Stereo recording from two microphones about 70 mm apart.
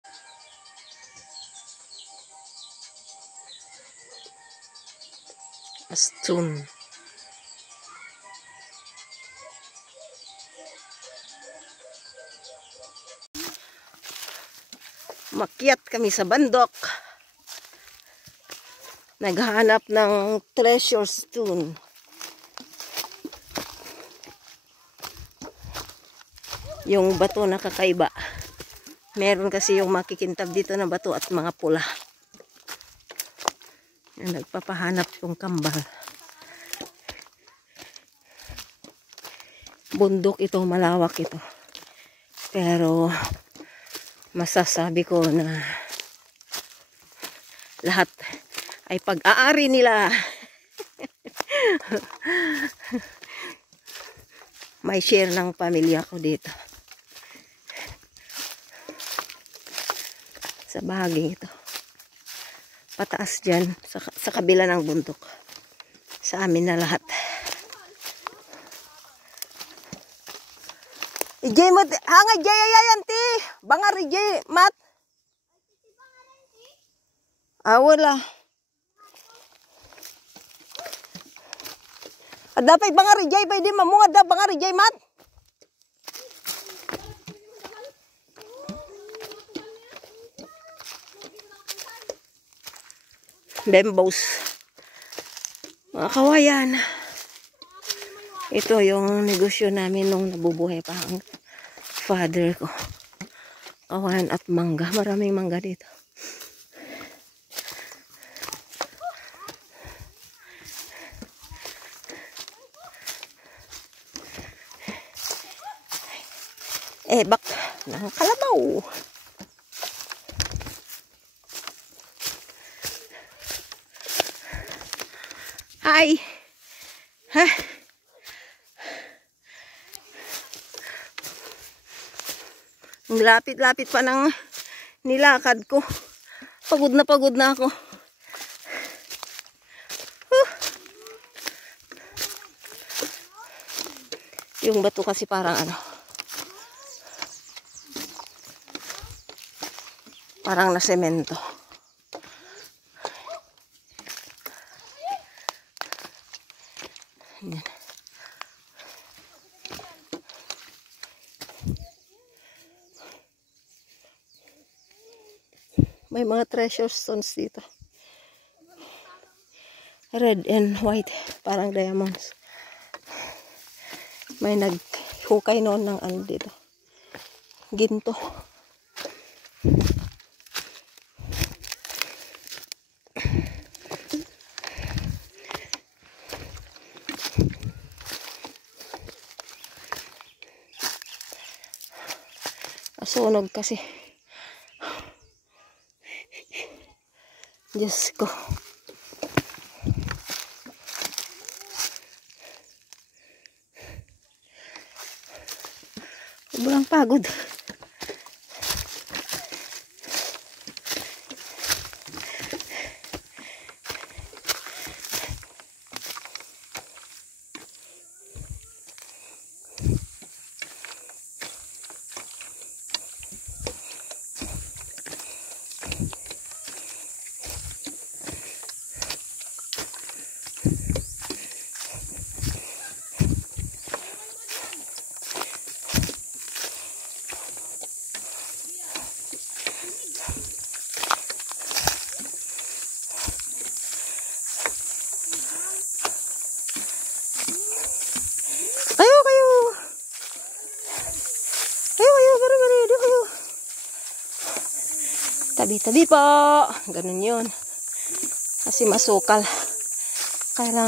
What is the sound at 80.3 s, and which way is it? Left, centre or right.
Dog, right.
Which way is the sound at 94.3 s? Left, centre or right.
Left.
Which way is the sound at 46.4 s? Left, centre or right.
Right.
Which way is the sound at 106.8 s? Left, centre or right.
Left.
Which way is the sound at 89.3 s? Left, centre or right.
Right.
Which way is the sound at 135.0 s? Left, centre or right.
Left.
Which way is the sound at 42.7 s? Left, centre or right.
Left.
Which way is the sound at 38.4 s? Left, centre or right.
Centre.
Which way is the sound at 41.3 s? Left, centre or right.
Left.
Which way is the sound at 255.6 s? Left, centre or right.
Centre.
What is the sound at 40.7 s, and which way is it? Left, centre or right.
Speech, left.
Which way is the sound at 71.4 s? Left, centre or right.
Left.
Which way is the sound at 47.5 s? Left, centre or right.
Centre.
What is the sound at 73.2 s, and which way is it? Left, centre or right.
A child's voice, left.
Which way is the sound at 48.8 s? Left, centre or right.
Centre.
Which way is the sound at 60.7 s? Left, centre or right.
Left.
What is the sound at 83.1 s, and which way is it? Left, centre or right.
Speech, left.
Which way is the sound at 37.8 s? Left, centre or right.
Centre.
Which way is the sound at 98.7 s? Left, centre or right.
Centre.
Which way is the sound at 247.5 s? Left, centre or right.
Right.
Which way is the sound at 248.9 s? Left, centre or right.
Left.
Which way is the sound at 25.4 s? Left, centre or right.
Right.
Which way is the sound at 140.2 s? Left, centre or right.
Centre.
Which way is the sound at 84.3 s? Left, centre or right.
Left.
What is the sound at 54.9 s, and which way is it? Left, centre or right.
Speech, left.